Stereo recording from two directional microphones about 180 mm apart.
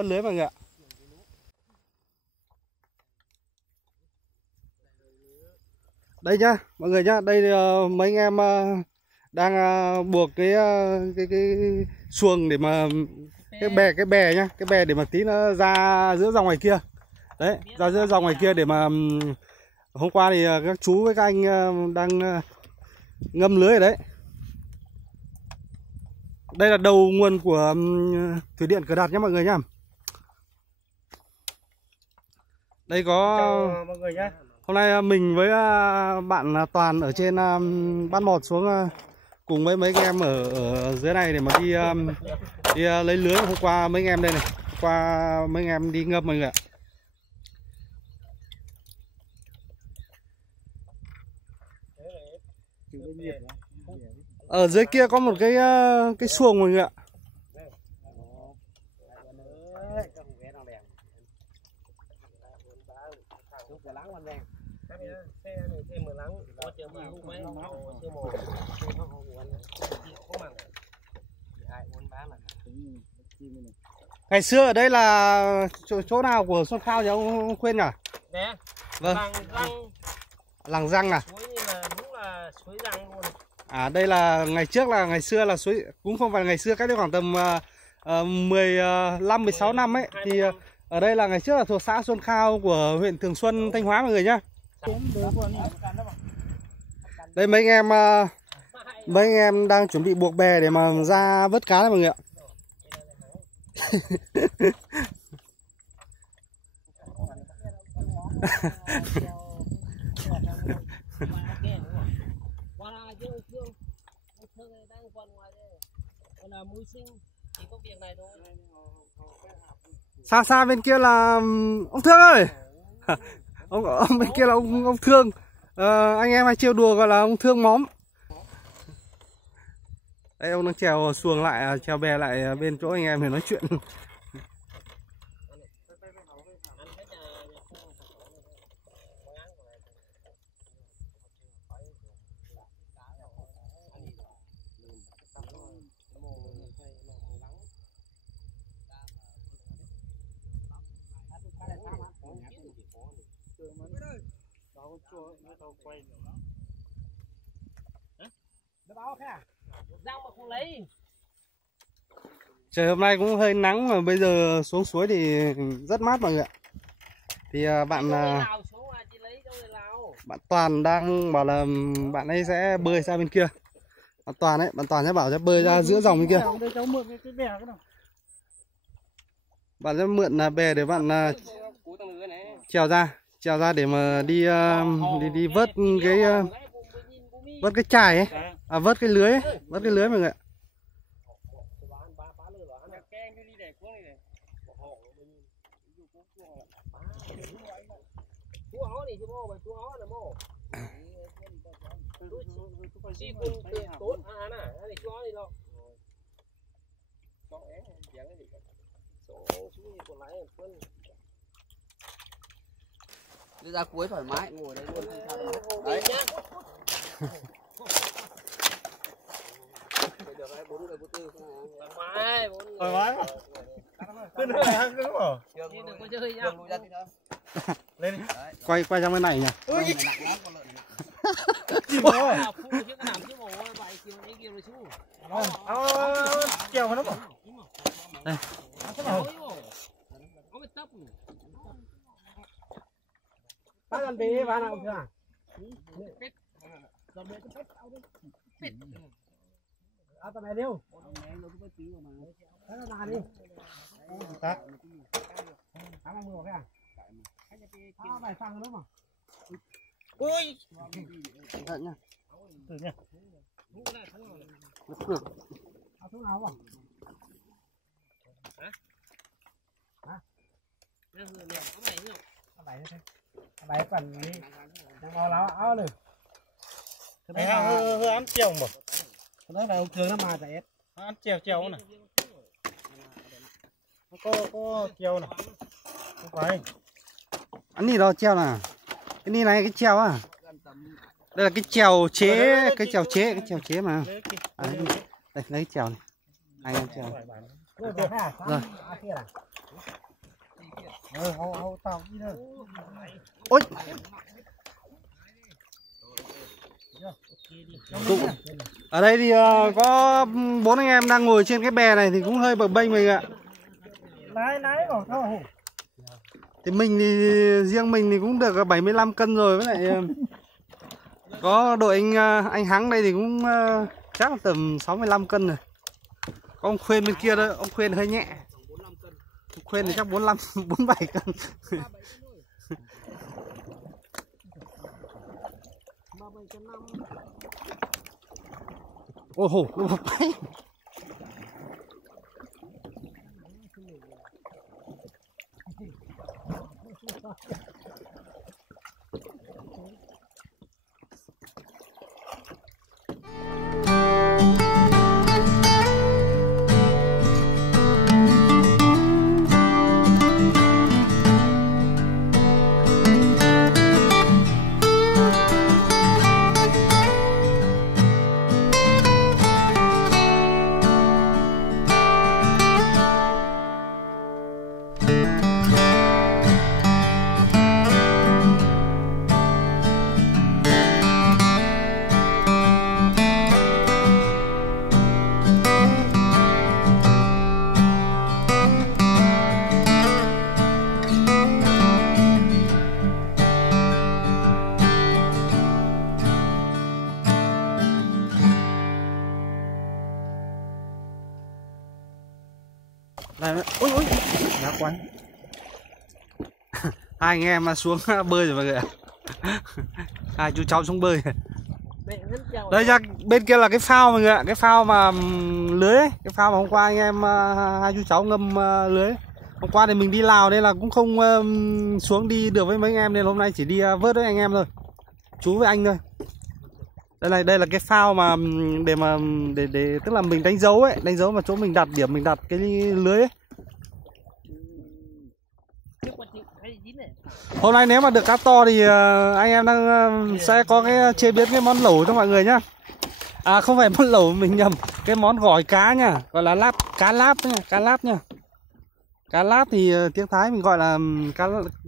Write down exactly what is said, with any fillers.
lưới mọi người ạ. Đây nhá mọi người nhá, đây uh, mấy anh em uh, đang uh, buộc cái, uh, cái cái xuồng để mà cái bè cái bè nhá, cái bè để mà tí nó ra giữa dòng ngoài kia. Đấy, ra giữa dòng ngoài kia để mà um, hôm qua thì uh, các chú với các anh uh, đang uh, ngâm lưới ở đấy. Đây là đầu nguồn của um, thủy điện Cửa Đạt nhá mọi người nhá. Đây có chào mọi người nhá. Hôm nay mình với bạn Toàn ở trên Bát Mọt xuống cùng với mấy anh em ở, ở dưới này để mà đi đi lấy lưới. Hôm qua mấy anh em đây này, hôm qua mấy anh em đi ngâm mọi người ạ. Ở dưới kia có một cái cái xuồng mọi người ạ. Ngày xưa ở đây là chỗ, chỗ nào của Xuân Khao thì ông khuyên nhỉ? Đấy, vâng. Làng Răng. Làng Răng à? Suối là đúng là suối Răng luôn. À đây là ngày trước là ngày xưa là suối, cũng không phải ngày xưa, cách đây khoảng tầm uh, mười lăm mười sáu năm ấy thì uh, ở đây là ngày trước là thuộc xã Xuân Khao của huyện Thường Xuân, Thanh Hóa mọi người nhá. Đây mấy anh em uh, mấy anh em đang chuẩn bị buộc bè để mà ra vớt cá đấy mọi người ạ. Xa xa bên kia là ông Thương ơi. Ông, ông bên kia là ông ông Thương. À, anh em hay trêu đùa gọi là ông Thương móm. Đây ông đang trèo xuồng lại, trèo bè lại bên chỗ anh em để nói chuyện. Trời hôm nay cũng hơi nắng mà bây giờ xuống suối thì rất mát mọi người ạ. Thì bạn bạn Toàn đang bảo là bạn ấy sẽ bơi ra bên kia. Bạn Toàn ấy, bạn Toàn sẽ bảo sẽ bơi ra giữa dòng bên kia. Bạn sẽ mượn bè để bạn trèo ra, trèo ra để mà đi đi đi vớt cái vớt cái chài ấy, à, vớt cái lưới ấy, vớt cái lưới mọi người ạ. Đi ra cuối thoải mái ngồi đấy luôn. Đấy nhá. Thoải mái. Cứ nữa là cứ bỏ. Lên đi. Quay quay sang bên này nhỉ. Ui. Kèo mà nó bỏ. Đây. ba lần bé ba nào chưa biết lần bé cái ao đi biết ao tao này điêu thế là nào đi tắt tám mươi một cái à ao này sang nữa mà ui cẩn thận nha từ nha ao xuống nào không hả hả nó vừa nè có bảy nhỉ có bảy thế bảy phần đi đang ngó láo áo rồi cái này hơi hơi ăn chiều mà cái đó là ông thường nó mà chạy ăn chiều chiều này có có chiều này không phải ăn gì đó treo nè cái ní này cái treo à đây là cái treo chế cái treo chế cái treo chế mà à, đây lấy treo này anh em treo rồi ôi ở đây thì uh, có bốn anh em đang ngồi trên cái bè này thì cũng hơi bập bênh mình ạ. Thì mình thì riêng mình thì cũng được bảy mươi lăm cân rồi, với lại có đội anh anh Hắng đây thì cũng uh, chắc là tầm sáu mươi lăm cân rồi. Có ông Khuyên bên kia đó, ông Khuyên hơi nhẹ. Ông Khuyên thì chắc bốn mươi lăm, bốn mươi bảy cân. Ôi hổ, nó bập bênh. Này, ôi ôi, đá quay. Hai anh em mà xuống bơi rồi mọi người ạ. Hai chú cháu xuống bơi. Đây ra bên kia là cái phao mọi người ạ, cái phao mà lưới ấy. Cái phao mà hôm qua anh em hai chú cháu ngâm lưới. Hôm qua thì mình đi Lào nên là cũng không um, xuống đi được với mấy anh em, nên hôm nay chỉ đi vớt với anh em thôi. Chú với anh thôi. Đây này, đây là cái phao mà để mà để để tức là mình đánh dấu ấy, đánh dấu mà chỗ mình đặt điểm, mình đặt cái lưới ấy. Hôm nay nếu mà được cá to thì anh em đang sẽ có cái chế biến cái món lẩu cho mọi người nhá. À không phải món lẩu, mình nhầm, cái món gỏi cá nha, gọi là láp, cá láp nha, cá láp nha. Cá láp thì tiếng Thái mình gọi là cá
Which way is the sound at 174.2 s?
20° left (ahead or behind).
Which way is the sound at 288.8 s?
30° right (ahead or behind).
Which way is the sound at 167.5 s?
10° left (ahead or behind).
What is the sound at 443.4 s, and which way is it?
Speech, 25° right (ahead or behind).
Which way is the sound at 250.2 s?
10° right (ahead or behind).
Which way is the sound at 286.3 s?
20° right (ahead or behind).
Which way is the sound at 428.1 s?
15° right (ahead or behind).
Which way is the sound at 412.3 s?
10° left (ahead or behind).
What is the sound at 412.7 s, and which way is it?
Speech, centre (ahead or behind).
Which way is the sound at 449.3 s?
30° right (ahead or behind).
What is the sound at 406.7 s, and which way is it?
Speech, 5° left (ahead or behind).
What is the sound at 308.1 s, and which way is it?
Speech, 5° left (ahead or behind).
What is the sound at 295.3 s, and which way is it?
Speech, 20° right (ahead or behind).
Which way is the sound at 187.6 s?
15° left (ahead or behind).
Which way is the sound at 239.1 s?
10° left (ahead or behind).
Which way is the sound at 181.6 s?
30° right (ahead or behind).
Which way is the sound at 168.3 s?
50° right (ahead or behind).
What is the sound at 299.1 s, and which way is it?
Speech, 10° left (ahead or behind).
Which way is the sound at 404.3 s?
45° right (ahead or behind).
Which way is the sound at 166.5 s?
50° right (ahead or behind).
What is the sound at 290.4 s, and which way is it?
Speech, 5° left (ahead or behind).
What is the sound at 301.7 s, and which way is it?
Speech, 20° left (ahead or behind).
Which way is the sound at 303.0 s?
5° right (ahead or behind).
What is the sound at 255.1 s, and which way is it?
Speech, 40° right (ahead or behind).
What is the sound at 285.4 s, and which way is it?
Dog, 40° right (ahead or behind).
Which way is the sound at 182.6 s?
5° left (ahead or behind).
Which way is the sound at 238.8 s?
20° right (ahead or behind).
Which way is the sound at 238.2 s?
5° right (ahead or behind).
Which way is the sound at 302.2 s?
5° left (ahead or behind).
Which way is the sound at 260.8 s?
40° right (ahead or behind).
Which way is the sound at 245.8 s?
25° left (ahead or behind).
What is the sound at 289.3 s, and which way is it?
Speech, 15° right (ahead or behind).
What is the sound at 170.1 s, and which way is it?
Speech, 5° left (ahead or behind).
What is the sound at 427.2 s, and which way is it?
Speech, 15° right (ahead or behind).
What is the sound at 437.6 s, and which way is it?
Speech, 25° right (ahead or behind).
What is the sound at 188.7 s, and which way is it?
Speech, 10° left (ahead or behind).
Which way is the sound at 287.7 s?
15° right (ahead or behind).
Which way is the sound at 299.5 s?
Centre (ahead or behind).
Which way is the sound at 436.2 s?
50° left (ahead or behind).